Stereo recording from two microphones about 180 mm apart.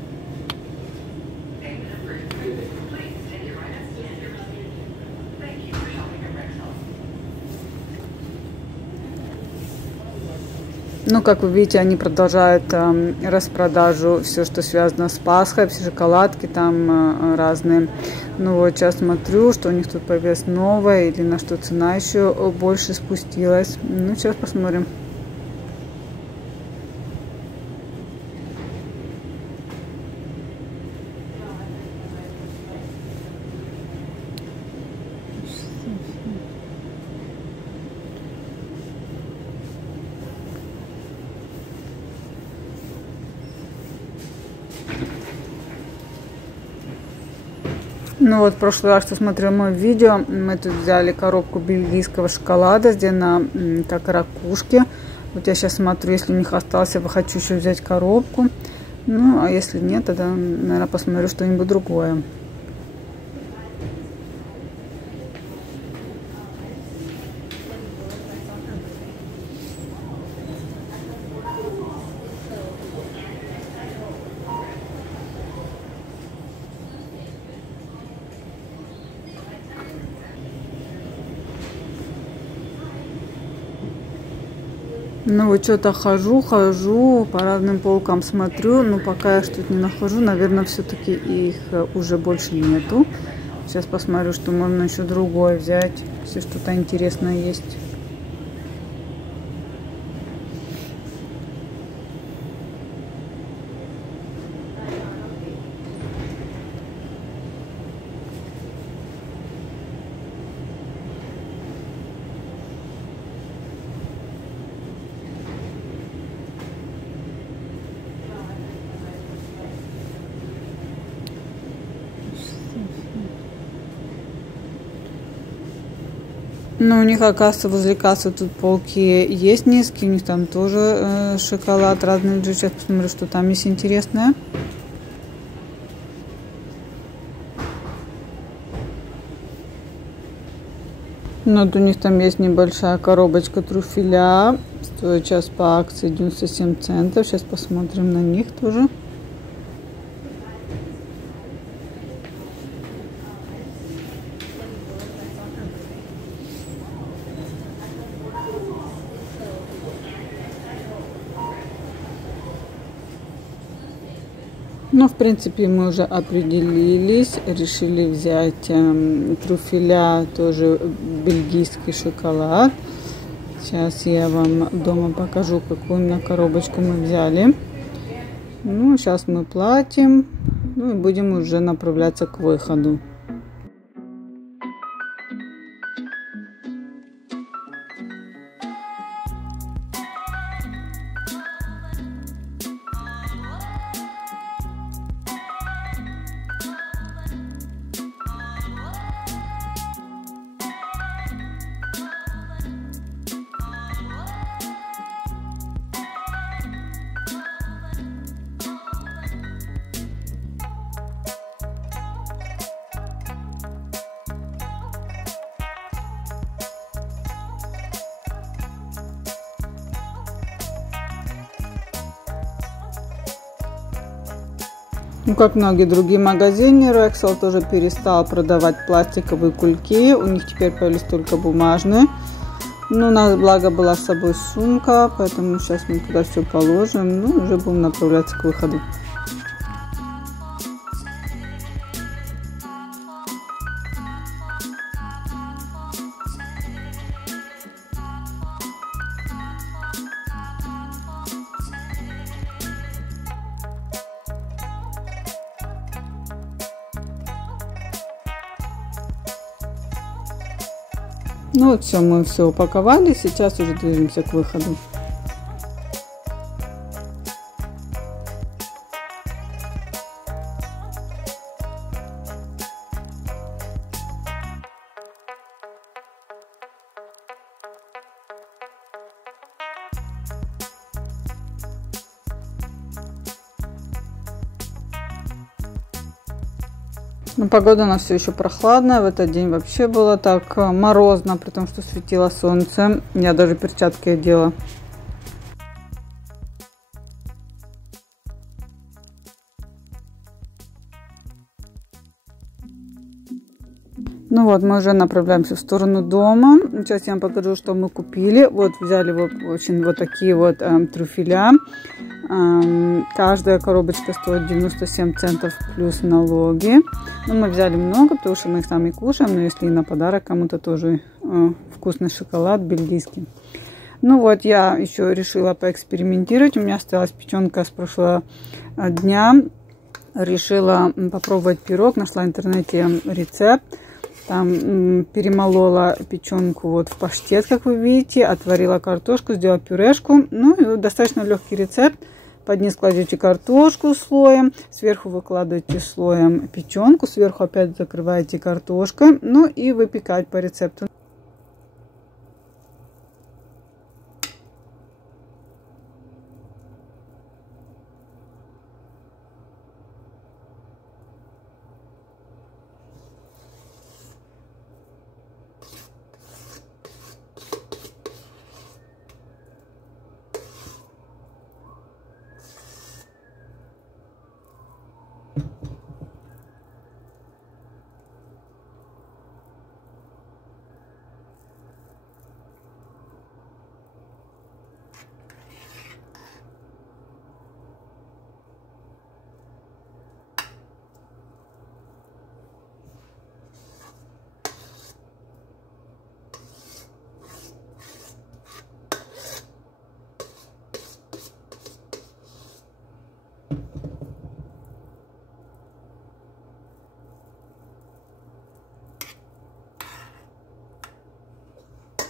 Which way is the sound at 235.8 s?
Centre (ahead or behind).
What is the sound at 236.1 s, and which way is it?
Speech, 15° left (ahead or behind).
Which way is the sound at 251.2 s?
Centre (ahead or behind).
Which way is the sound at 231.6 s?
20° left (ahead or behind).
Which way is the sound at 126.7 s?
15° left (ahead or behind).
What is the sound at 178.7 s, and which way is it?
A woman's voice, 20° left (ahead or behind).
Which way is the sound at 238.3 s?
Centre (ahead or behind).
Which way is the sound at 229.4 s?
20° left (ahead or behind).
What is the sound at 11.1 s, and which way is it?
Speech, 25° left (ahead or behind).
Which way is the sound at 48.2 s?
15° left (ahead or behind).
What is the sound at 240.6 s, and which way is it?
Music, centre (ahead or behind).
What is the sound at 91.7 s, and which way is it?
Speech, 20° left (ahead or behind).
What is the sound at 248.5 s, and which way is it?
Music, centre (ahead or behind).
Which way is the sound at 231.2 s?
Centre (ahead or behind).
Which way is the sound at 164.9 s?
25° left (ahead or behind).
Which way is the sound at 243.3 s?
Centre (ahead or behind).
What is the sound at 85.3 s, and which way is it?
Speech, 25° left (ahead or behind).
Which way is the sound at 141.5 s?
20° left (ahead or behind).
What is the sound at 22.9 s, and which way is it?
Speech, 20° left (ahead or behind).